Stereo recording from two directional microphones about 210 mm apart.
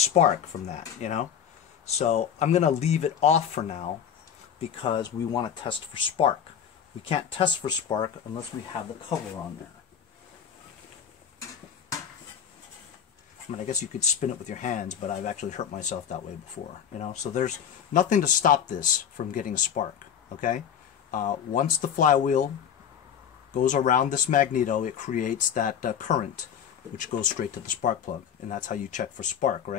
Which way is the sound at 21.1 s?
40° left (ahead or behind).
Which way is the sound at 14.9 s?
35° left (ahead or behind).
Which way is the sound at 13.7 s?
35° left (ahead or behind).